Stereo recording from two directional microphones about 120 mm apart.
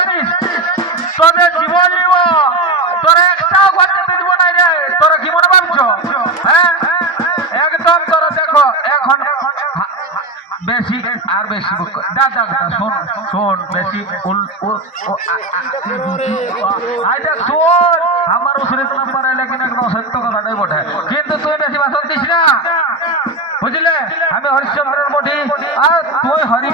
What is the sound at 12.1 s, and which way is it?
A man's voice, 55° left (ahead or behind).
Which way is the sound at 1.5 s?
40° left (ahead or behind).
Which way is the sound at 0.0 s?
50° left (ahead or behind).